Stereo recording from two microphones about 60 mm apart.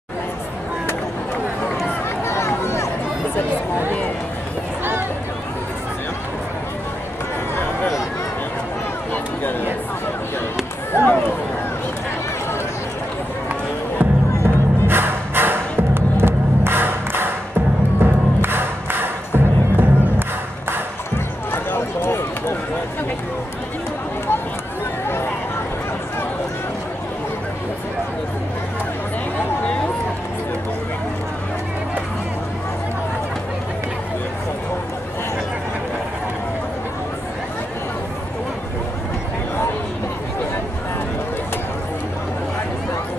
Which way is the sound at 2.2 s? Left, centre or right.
Left.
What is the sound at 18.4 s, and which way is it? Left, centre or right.
Music, right.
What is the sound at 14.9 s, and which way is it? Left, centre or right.
Music, right.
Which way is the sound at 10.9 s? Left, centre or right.
Left.